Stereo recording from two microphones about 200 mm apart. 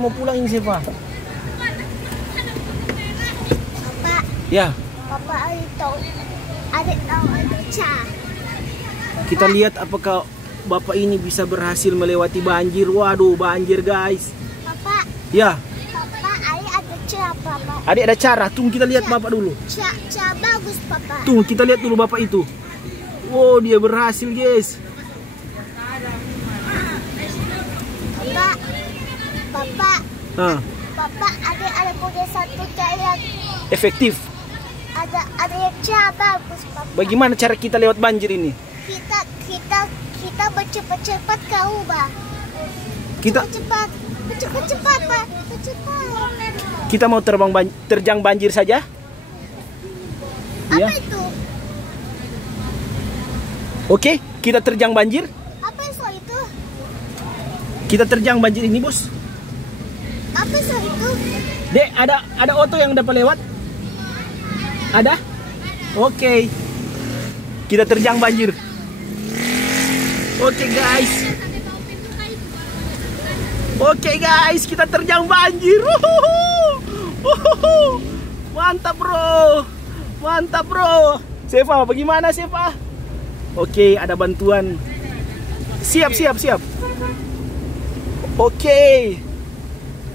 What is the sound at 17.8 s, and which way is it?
Speech, 5° right (ahead or behind).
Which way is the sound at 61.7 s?
30° right (ahead or behind).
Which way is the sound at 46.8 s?
10° left (ahead or behind).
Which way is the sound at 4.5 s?
Centre (ahead or behind).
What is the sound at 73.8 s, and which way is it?
Speech, 5° left (ahead or behind).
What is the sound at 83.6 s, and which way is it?
Speech, 5° left (ahead or behind).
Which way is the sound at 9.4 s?
15° right (ahead or behind).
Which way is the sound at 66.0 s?
10° right (ahead or behind).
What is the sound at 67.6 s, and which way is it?
Speech, centre (ahead or behind).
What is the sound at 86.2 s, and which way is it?
Speech, 5° left (ahead or behind).